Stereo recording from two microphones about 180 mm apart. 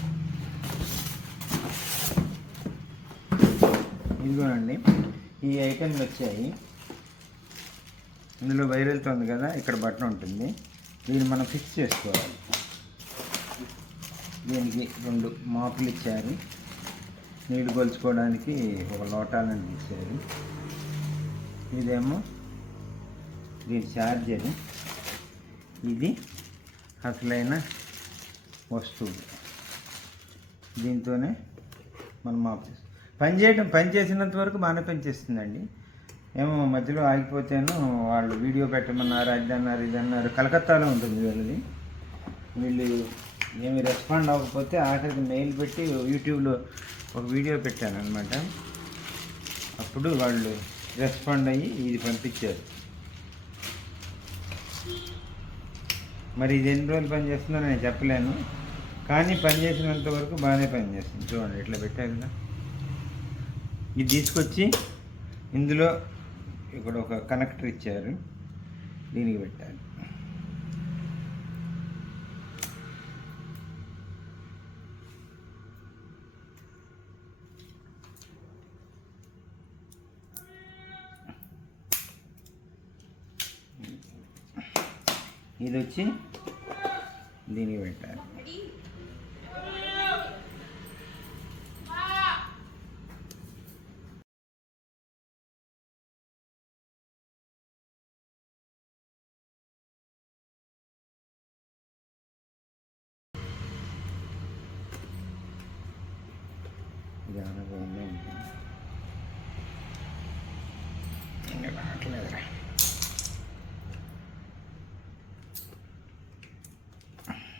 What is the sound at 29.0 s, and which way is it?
A man's voice, 20° right (ahead or behind).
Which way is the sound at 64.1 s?
Centre (ahead or behind).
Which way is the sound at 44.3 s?
10° right (ahead or behind).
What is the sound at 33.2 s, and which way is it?
A man's voice, 20° right (ahead or behind).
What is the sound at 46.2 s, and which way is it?
Speech, 5° right (ahead or behind).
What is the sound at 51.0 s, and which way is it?
A man's voice, centre (ahead or behind).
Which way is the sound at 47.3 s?
Centre (ahead or behind).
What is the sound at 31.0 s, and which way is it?
A man's voice, 15° right (ahead or behind).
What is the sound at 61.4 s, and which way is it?
A man's voice, centre (ahead or behind).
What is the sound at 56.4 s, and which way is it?
A man's voice, centre (ahead or behind).